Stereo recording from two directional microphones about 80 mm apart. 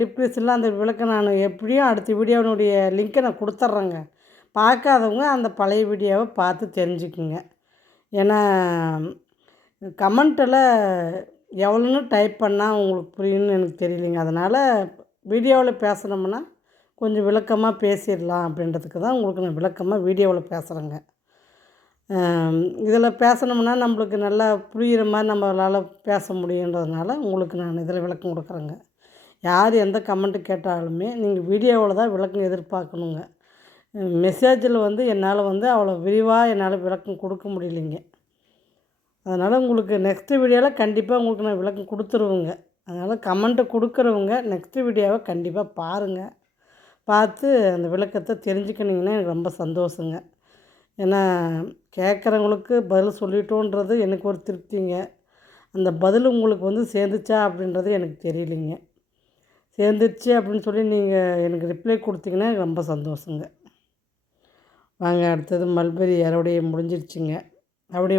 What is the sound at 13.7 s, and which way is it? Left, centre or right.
A woman's voice, left.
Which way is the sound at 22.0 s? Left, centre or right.
Left.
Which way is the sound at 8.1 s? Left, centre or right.
Left.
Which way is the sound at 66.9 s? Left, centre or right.
Left.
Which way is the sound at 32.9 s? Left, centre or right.
Centre.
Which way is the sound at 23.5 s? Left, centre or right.
Left.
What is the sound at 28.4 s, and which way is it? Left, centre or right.
A woman's voice, left.